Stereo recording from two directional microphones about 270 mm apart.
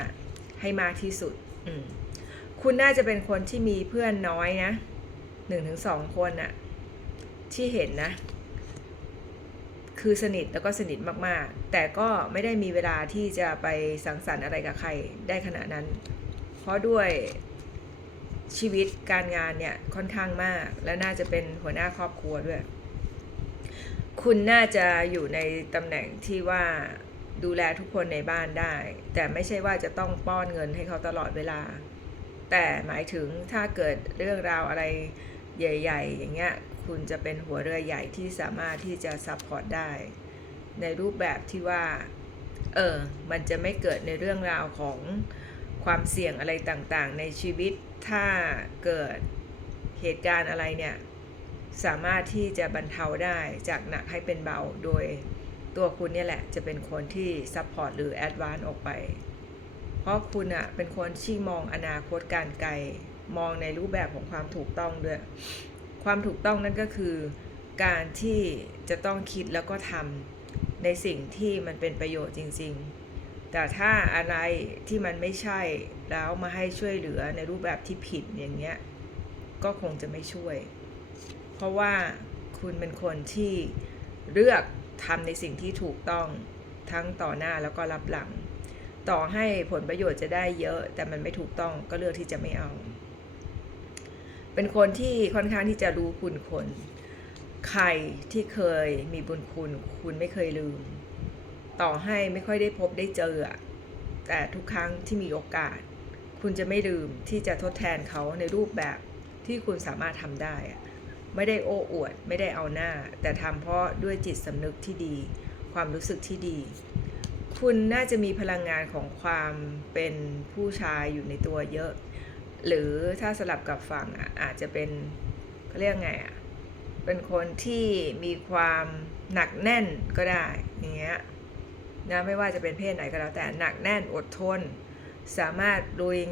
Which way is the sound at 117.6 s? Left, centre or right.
Centre.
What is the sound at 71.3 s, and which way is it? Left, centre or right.
Speech, right.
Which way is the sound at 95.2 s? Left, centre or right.
Centre.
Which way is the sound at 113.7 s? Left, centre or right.
Centre.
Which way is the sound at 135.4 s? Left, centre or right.
Centre.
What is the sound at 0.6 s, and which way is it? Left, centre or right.
A woman's voice, centre.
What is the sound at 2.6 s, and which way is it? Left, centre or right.
A woman's voice, centre.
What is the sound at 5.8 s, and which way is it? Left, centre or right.
A woman's voice, centre.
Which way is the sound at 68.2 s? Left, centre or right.
Centre.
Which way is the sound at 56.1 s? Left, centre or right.
Centre.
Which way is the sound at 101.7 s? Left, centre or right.
Centre.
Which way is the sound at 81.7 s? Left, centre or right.
Centre.